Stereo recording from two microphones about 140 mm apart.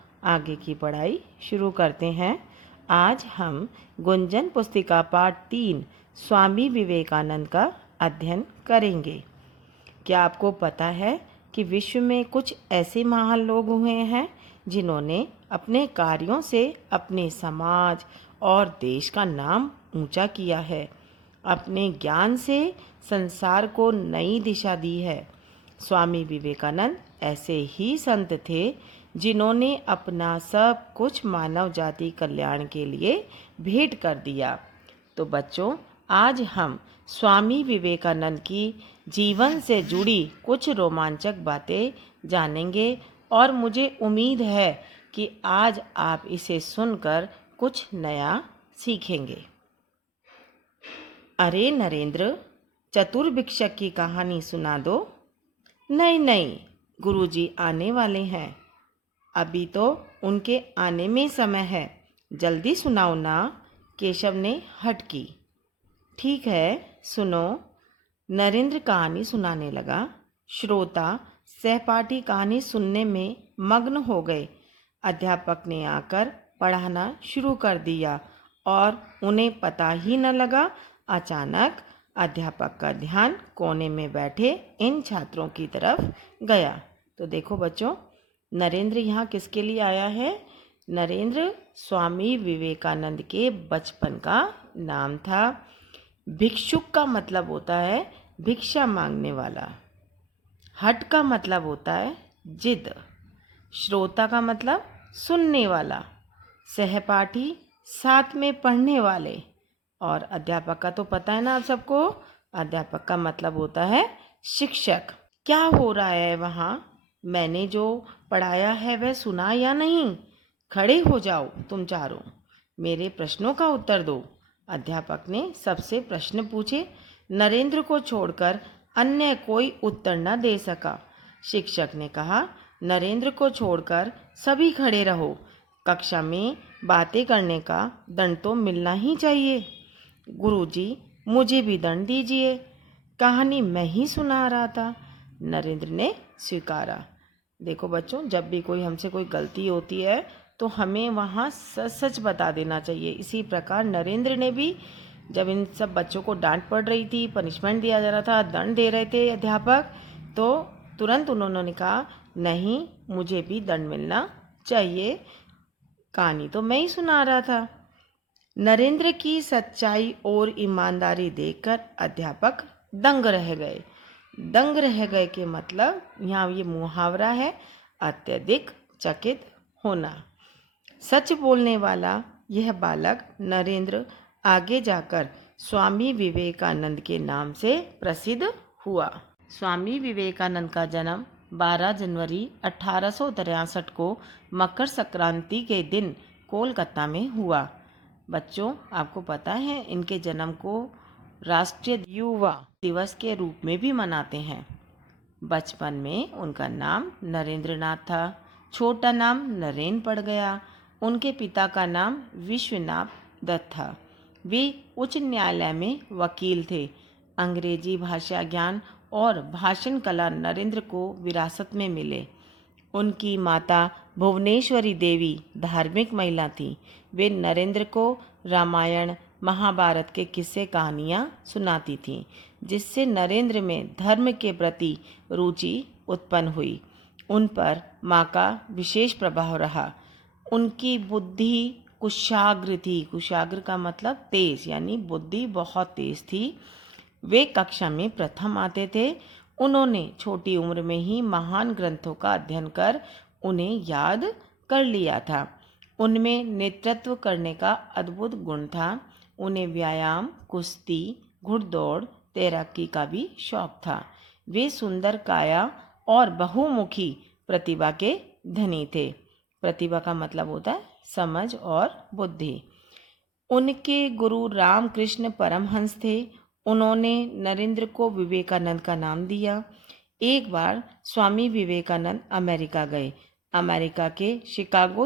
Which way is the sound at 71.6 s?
60° right (ahead or behind).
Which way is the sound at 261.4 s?
45° right (ahead or behind).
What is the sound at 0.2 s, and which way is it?
A woman's voice, 65° right (ahead or behind).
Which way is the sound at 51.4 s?
60° right (ahead or behind).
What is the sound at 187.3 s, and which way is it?
A woman's voice, 40° right (ahead or behind).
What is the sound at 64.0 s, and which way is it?
Speech, 65° right (ahead or behind).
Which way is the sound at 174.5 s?
60° right (ahead or behind).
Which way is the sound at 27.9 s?
45° right (ahead or behind).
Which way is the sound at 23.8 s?
55° right (ahead or behind).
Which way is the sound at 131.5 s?
60° right (ahead or behind).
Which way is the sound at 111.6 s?
50° right (ahead or behind).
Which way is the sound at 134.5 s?
55° right (ahead or behind).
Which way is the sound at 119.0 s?
50° right (ahead or behind).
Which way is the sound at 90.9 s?
55° right (ahead or behind).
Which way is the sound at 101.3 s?
45° right (ahead or behind).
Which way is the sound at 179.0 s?
60° right (ahead or behind).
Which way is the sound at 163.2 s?
45° right (ahead or behind).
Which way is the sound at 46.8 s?
35° right (ahead or behind).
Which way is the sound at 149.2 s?
50° right (ahead or behind).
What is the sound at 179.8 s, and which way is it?
A woman's voice, 45° right (ahead or behind).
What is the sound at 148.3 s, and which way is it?
Speech, 40° right (ahead or behind).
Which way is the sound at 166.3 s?
50° right (ahead or behind).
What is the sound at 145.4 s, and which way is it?
A woman's voice, 45° right (ahead or behind).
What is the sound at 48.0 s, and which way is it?
A woman's voice, 45° right (ahead or behind).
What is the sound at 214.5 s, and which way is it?
Speech, 45° right (ahead or behind).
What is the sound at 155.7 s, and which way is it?
A woman's voice, 60° right (ahead or behind).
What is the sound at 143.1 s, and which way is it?
A woman's voice, 60° right (ahead or behind).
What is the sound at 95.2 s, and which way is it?
A woman's voice, 55° right (ahead or behind).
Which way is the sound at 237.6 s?
50° right (ahead or behind).